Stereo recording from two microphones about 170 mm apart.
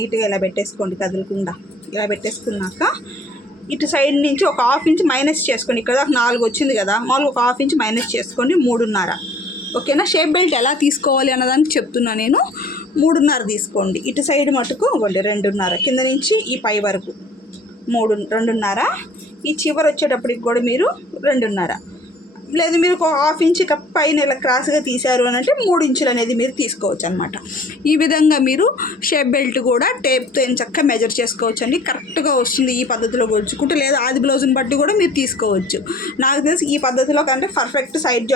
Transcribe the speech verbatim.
నీట్గా ఇలా పెట్టేసుకోండి కదలకుండా. ఇలా పెట్టేసుకున్నాక ఇటు సైడ్ నుంచి ఒక హాఫ్ ఇంచ్ మైనస్ చేసుకోండి. ఇక్కడ దాకా నాలుగు వచ్చింది కదా, మామూలు ఒక హాఫ్ ఇంచ్ మైనస్ చేసుకోండి, మూడున్నర. ఓకేనా? షేప్ బెల్ట్ ఎలా తీసుకోవాలి అన్నదానికి చెప్తున్నా నేను. మూడున్నర తీసుకోండి. ఇటు సైడ్ మటుకు ఇవ్వండి రెండున్నర, కింద నుంచి ఈ పై వరకు మూడు రెండున్నర. ఈ చివరి వచ్చేటప్పటికి కూడా మీరు రెండున్నర, లేదు మీరు ఒక హాఫ్ ఇంచ్ పైన ఇలా క్రాస్గా తీశారు అని అంటే మూడు ఇంచులు అనేది మీరు తీసుకోవచ్చు అనమాట. ఈ విధంగా మీరు షేప్ బెల్ట్ కూడా టేప్తో ఏం చక్కగా మెజర్ చేసుకోవచ్చు అండి. కరెక్ట్గా వస్తుంది ఈ పద్ధతిలో కొలుచుకుంటే, లేదా ఆది బ్లౌజ్ని బట్టి కూడా మీరు తీసుకోవచ్చు. నాకు తెలిసి ఈ పద్ధతిలో కంటే పర్ఫెక్ట్ సైడ్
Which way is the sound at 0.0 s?
20° left (ahead or behind).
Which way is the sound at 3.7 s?
10° left (ahead or behind).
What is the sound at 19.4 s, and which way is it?
A woman's voice, 15° left (ahead or behind).